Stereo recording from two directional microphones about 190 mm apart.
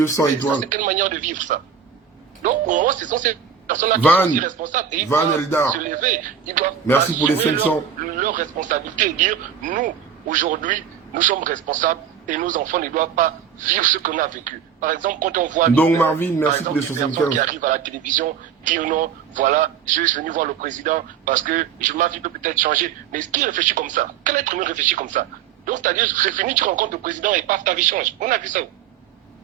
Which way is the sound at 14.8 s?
40° right (ahead or behind).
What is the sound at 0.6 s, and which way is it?
Speech, 40° right (ahead or behind).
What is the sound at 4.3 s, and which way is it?
Speech, 40° right (ahead or behind).